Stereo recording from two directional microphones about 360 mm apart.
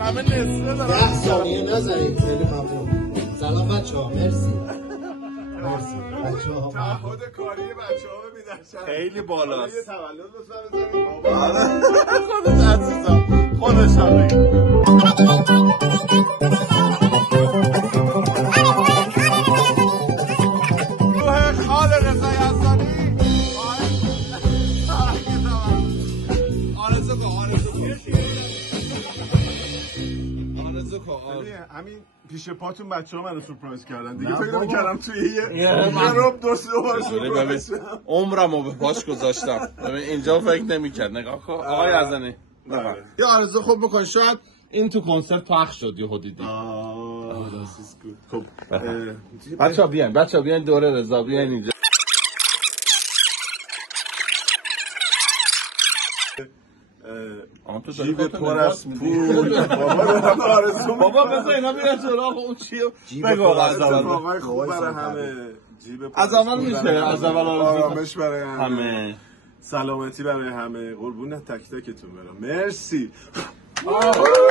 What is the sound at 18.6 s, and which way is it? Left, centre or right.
Music, centre.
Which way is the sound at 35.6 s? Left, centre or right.
Centre.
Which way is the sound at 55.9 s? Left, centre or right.
Centre.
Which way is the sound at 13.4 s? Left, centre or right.
Centre.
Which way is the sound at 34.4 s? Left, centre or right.
Centre.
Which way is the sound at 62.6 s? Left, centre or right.
Centre.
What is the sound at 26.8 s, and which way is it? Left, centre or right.
Music, centre.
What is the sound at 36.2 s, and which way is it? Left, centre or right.
Speech, centre.